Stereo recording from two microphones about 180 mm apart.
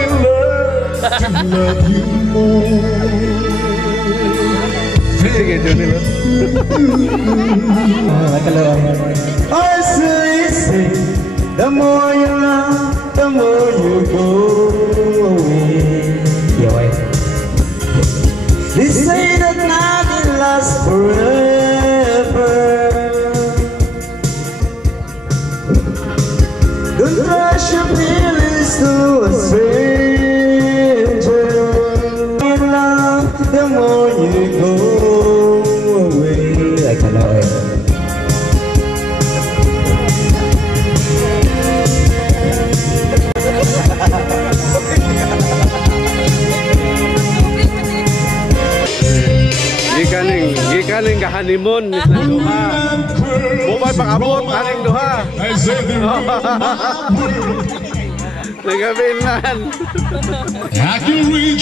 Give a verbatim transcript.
to love you more. I say, say, the more you love, the more you go away. Yeah, wait. They say that nothing lasts forever. Don't rush your feelings to a stranger. You love, the more you go away. I cannot wait. Gikaning, gikaning ka honeymoon ng duha. Mobile pakabot kaning duha. Nagabinan.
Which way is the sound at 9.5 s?
5° right (ahead or behind).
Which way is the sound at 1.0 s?
5° right (ahead or behind).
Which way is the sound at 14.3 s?
20° right (ahead or behind).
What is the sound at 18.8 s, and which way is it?
Music, 5° right (ahead or behind).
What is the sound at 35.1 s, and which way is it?
Music, 20° right (ahead or behind).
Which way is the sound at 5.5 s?
Centre (ahead or behind).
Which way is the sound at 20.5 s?
5° right (ahead or behind).